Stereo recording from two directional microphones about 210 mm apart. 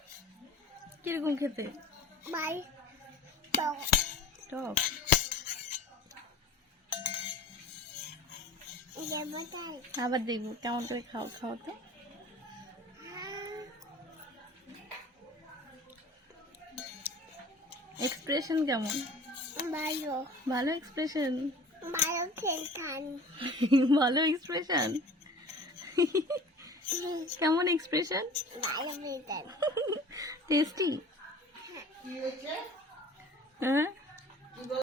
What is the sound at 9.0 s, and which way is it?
A child's voice, 15° right (ahead or behind).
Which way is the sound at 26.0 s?
15° right (ahead or behind).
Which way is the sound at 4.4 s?
10° right (ahead or behind).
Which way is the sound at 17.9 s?
15° right (ahead or behind).